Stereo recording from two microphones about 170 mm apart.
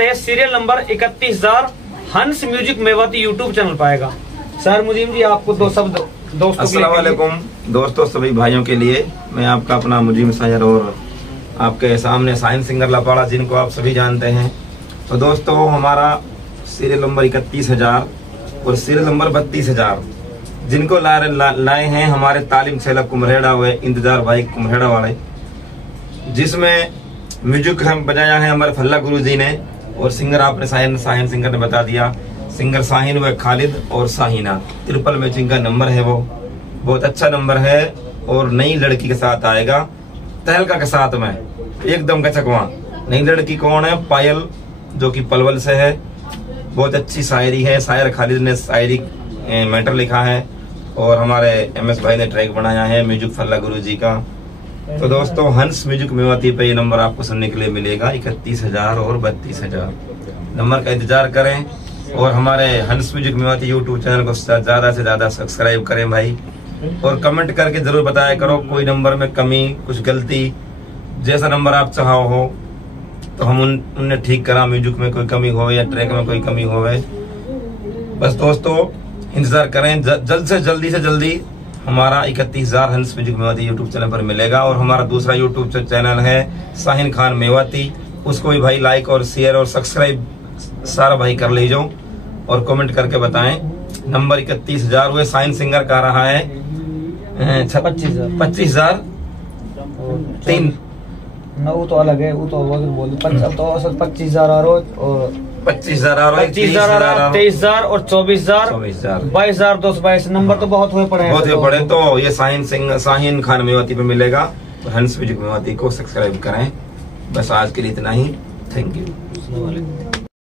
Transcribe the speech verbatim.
Serial number इकतीस हजार हंस म्यूजिक मेवाती यूट्यूब चैनल पाएगा। सर मुजीम जी आपको दो शब्द दोस्तों अस्सलाम वालेकुम दोस्तों, सभी भाइयों के लिए मैं आपका अपना मुजीम शायर और आपके सामने साइन सिंगर लपाड़ा जिनको आप सभी जानते हैं। तो दोस्तों हमारा सीरियल नंबर इकतीस हजार और सीरियल नंबर बत्तीस हजार जिनको लाए ला, लाए हैं हमारे तालीम सेला कुम्हेड़ा हुए इंतजार भाई कुम्हेड़ा वाले, जिसमें म्यूजिक हम बजाया है हमारे फल्ला गुरु जी ने और सिंगर आपने साहिन साहिन सिंगर ने बता दिया। सिंगर साहिन व खालिद और साहिना ट्रिपल मैचिंग का नंबर है, वो बहुत अच्छा नंबर है और नई लड़की के साथ आएगा तहलका के साथ में एकदम कचकवा। नई लड़की कौन है? पायल जो कि पलवल से है, बहुत अच्छी शायरी है। शायर खालिद ने शायरी मैटर लिखा है और हमारे एम एस भाई ने ट्रैक बनाया है म्यूजिक फल्ला गुरु जी का। तो दोस्तों हंस म्यूजिक मेवाती पे ये नंबर आपको सुनने के लिए मिलेगा इकतीस हजार और बत्तीस हजार। नंबर का इंतजार करें और हमारे हंस म्यूजिक मेवाती यूट्यूब चैनल को ज्यादा से ज्यादा सब्सक्राइब करें भाई, और कमेंट करके जरूर बताया करो कोई नंबर में कमी कुछ गलती, जैसा नंबर आप चाहो हो तो हम उन, उनने ठीक करा। म्यूजिक में कोई कमी हो या ट्रैक में कोई कमी हो, बस दोस्तों इंतजार करें। ज, जल्द से जल्दी से जल्दी हमारा इकतीस हजार हंस म्यूजिक मेवाती यूट्यूब चैनल पर मिलेगा। और हमारा दूसरा यूट्यूब चैनल है साहिन खान मेवाती, उसको भी भाई लाइक और शेयर और सब्सक्राइब सारा भाई कर लीजिए और कमेंट करके बताएं। नंबर इकतीस हजार हुए साइन सिंगर का रहा है पच्चीस हजार पच्चीस हजार तीन ना, वो तो अलग है, वो तो बोल तो पच्चीस हजार और पच्चीस हजार पच्चीस हजार तेईस हजार और चौबीस हजार चौबीस हजार बाईस हजार दो सौ बाईस नंबर तो बहुत हुए पड़े बहुत हुए पड़े। तो ये साहिन सिंह साहिन खान मेवाती पे मिलेगा। तो हंस म्यूजिक मेवाती को सब्सक्राइब करें। बस आज के लिए इतना ही, थैंक यू।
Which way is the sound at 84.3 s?
15° left (ahead or behind).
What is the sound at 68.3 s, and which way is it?
A man's voice, 10° left (ahead or behind).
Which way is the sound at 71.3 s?
10° left (ahead or behind).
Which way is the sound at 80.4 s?
Centre (ahead or behind).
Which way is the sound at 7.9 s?
5° left (ahead or behind).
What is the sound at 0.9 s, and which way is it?
A man's voice, 5° right (ahead or behind).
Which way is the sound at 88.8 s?
15° left (ahead or behind).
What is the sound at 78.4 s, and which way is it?
A man's voice, centre (ahead or behind).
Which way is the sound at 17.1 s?
15° left (ahead or behind).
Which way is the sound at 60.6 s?
15° left (ahead or behind).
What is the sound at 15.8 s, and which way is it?
Speech, 15° left (ahead or behind).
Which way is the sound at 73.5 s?
10° left (ahead or behind).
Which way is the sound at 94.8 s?
15° left (ahead or behind).